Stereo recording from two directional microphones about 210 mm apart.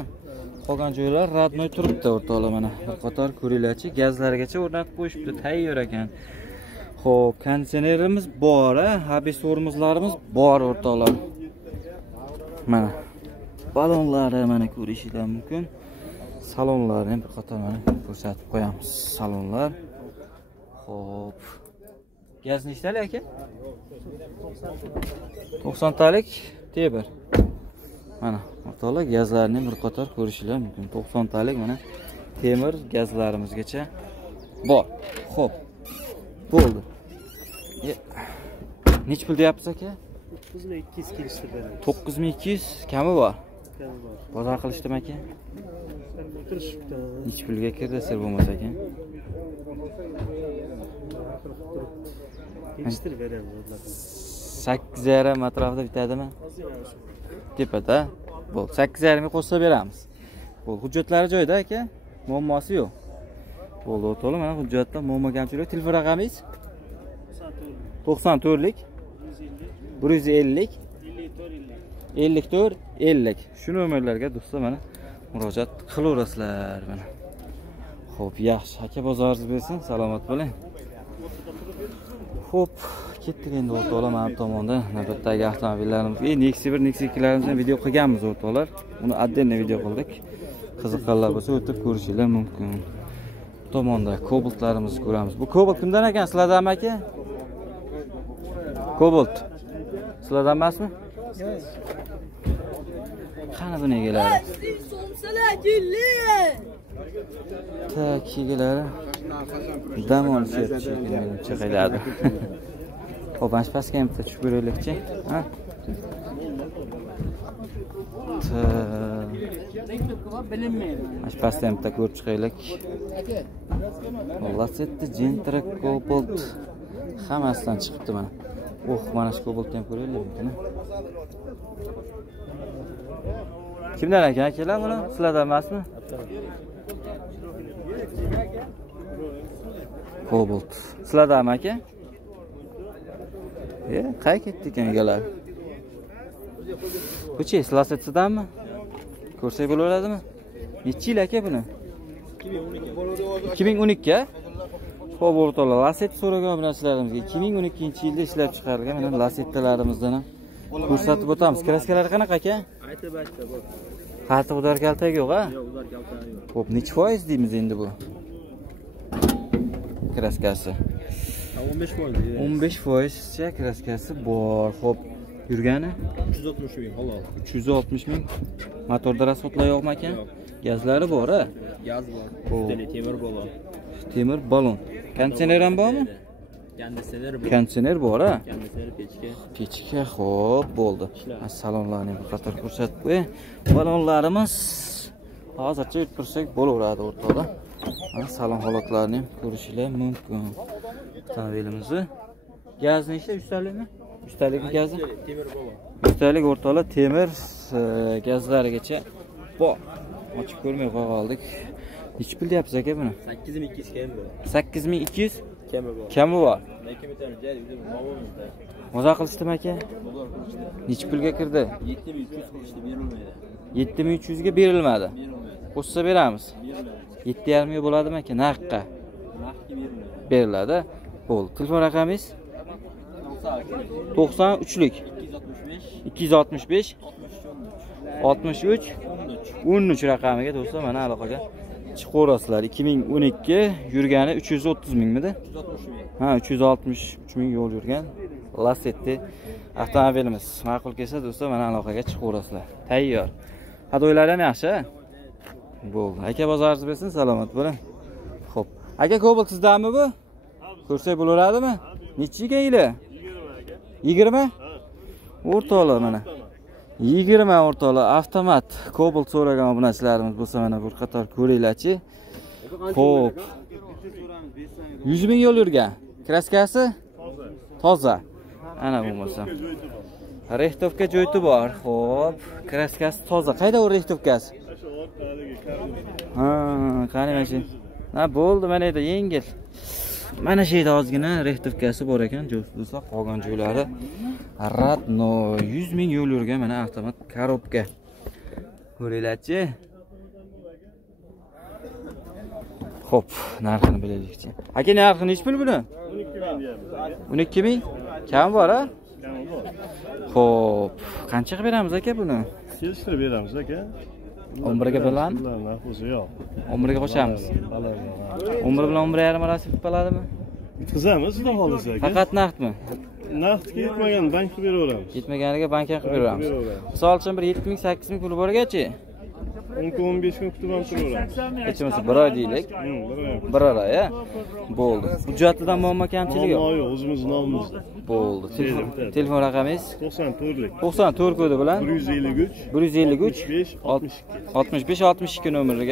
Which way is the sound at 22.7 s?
10° left (ahead or behind).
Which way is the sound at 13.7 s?
10° left (ahead or behind).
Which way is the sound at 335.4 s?
5° left (ahead or behind).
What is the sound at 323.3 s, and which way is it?
A man's voice, 45° left (ahead or behind).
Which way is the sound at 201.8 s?
Centre (ahead or behind).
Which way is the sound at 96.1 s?
Centre (ahead or behind).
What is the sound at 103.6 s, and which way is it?
Speech, 5° right (ahead or behind).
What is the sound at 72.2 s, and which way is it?
Speech, 25° right (ahead or behind).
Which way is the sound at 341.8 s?
45° left (ahead or behind).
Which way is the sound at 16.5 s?
15° right (ahead or behind).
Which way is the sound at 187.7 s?
15° right (ahead or behind).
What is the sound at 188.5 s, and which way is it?
Speech, 40° left (ahead or behind).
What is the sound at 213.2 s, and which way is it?
Speech, 50° right (ahead or behind).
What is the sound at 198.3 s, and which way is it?
Speech, 15° right (ahead or behind).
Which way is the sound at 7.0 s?
25° right (ahead or behind).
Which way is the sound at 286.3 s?
10° right (ahead or behind).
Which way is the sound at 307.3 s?
5° left (ahead or behind).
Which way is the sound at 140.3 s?
20° right (ahead or behind).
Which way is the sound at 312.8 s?
50° left (ahead or behind).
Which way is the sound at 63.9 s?
10° right (ahead or behind).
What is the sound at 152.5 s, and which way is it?
Speech, 30° left (ahead or behind).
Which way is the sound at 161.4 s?
30° right (ahead or behind).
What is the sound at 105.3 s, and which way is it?
Speech, 50° right (ahead or behind).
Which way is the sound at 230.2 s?
5° right (ahead or behind).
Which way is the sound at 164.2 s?
10° right (ahead or behind).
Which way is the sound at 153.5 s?
5° right (ahead or behind).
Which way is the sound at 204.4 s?
15° right (ahead or behind).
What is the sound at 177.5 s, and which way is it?
Speech, 25° right (ahead or behind).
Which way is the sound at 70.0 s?
15° right (ahead or behind).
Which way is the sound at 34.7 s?
30° right (ahead or behind).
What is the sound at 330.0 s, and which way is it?
Speech, 40° left (ahead or behind).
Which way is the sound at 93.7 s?
5° right (ahead or behind).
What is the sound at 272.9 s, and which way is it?
A man's voice, 30° right (ahead or behind).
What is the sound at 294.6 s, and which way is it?
Speech, 20° left (ahead or behind).